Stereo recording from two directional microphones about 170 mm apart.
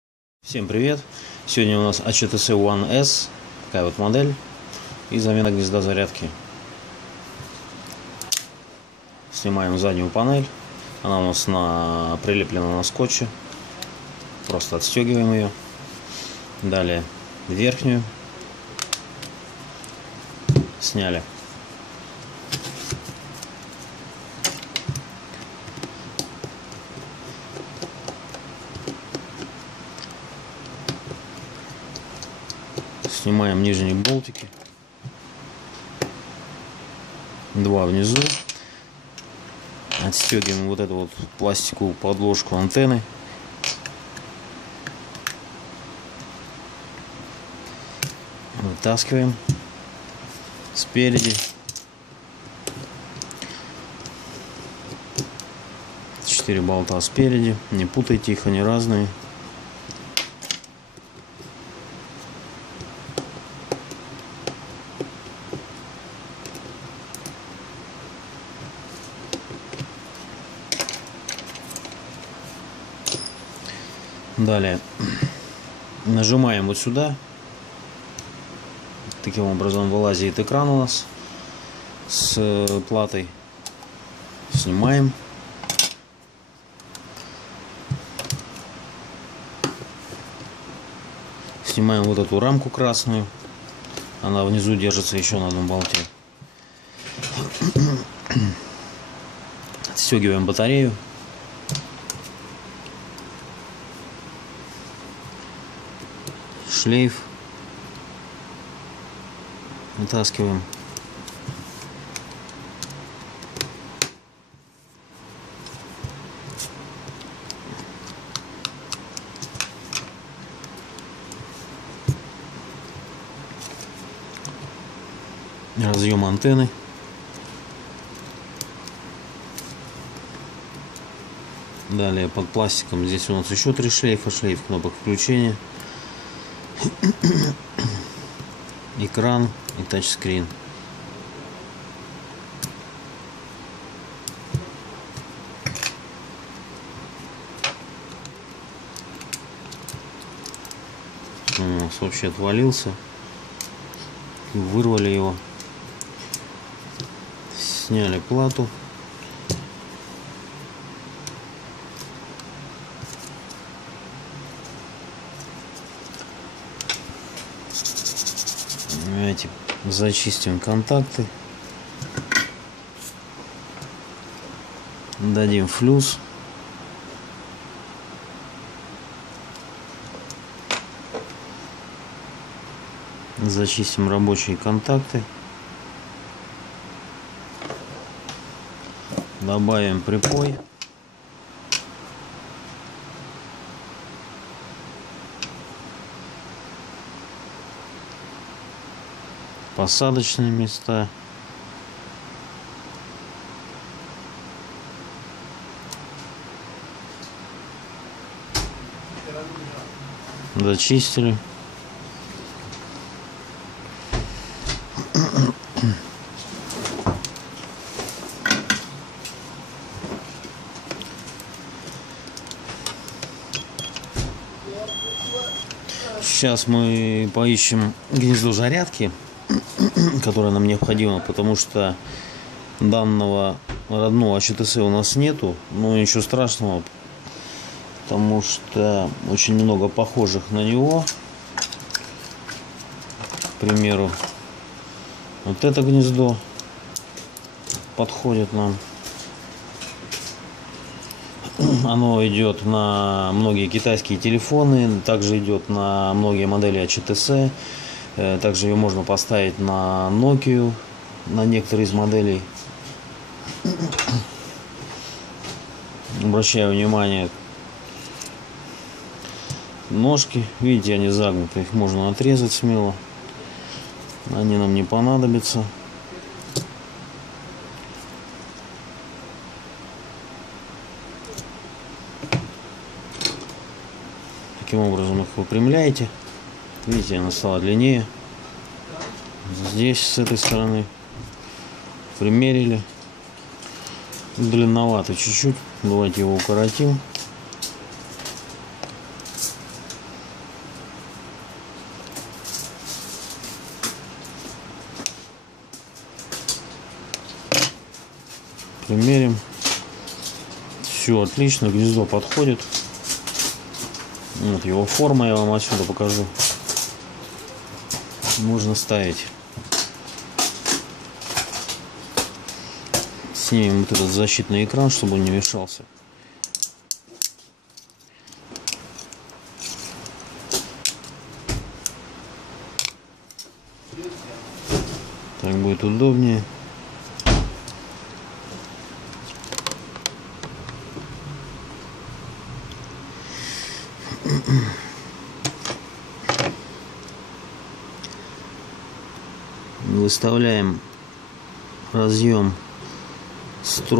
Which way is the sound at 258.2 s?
45° left (ahead or behind).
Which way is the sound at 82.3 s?
50° left (ahead or behind).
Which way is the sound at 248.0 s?
45° left (ahead or behind).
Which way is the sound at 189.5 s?
50° left (ahead or behind).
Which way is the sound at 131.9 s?
50° left (ahead or behind).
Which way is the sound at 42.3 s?
55° left (ahead or behind).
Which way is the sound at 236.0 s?
45° left (ahead or behind).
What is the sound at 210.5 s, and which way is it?
Speech, 55° left (ahead or behind).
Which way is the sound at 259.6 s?
35° left (ahead or behind).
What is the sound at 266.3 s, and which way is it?
Mantra, 35° left (ahead or behind).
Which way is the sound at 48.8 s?
50° left (ahead or behind).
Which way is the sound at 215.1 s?
55° left (ahead or behind).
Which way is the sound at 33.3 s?
55° left (ahead or behind).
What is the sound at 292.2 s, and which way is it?
Speech, 60° left (ahead or behind).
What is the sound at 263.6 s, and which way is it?
Dishes, 25° left (ahead or behind).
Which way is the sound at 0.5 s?
45° left (ahead or behind).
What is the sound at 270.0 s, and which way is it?
Mantra, 35° left (ahead or behind).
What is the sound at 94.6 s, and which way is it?
Speech, 50° left (ahead or behind).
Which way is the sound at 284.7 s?
60° left (ahead or behind).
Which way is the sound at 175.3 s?
55° left (ahead or behind).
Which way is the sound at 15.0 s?
50° left (ahead or behind).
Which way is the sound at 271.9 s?
55° left (ahead or behind).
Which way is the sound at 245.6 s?
40° left (ahead or behind).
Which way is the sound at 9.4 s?
45° left (ahead or behind).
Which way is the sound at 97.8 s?
55° left (ahead or behind).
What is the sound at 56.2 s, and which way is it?
Speech, 55° left (ahead or behind).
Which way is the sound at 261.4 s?
45° left (ahead or behind).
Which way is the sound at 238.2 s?
45° left (ahead or behind).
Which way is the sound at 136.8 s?
50° left (ahead or behind).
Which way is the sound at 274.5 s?
55° left (ahead or behind).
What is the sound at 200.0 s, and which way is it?
Speech, 55° left (ahead or behind).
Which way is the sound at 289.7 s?
55° left (ahead or behind).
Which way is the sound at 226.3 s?
55° left (ahead or behind).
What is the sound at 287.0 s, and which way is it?
Speech, 40° left (ahead or behind).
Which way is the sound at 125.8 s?
50° left (ahead or behind).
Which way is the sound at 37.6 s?
55° left (ahead or behind).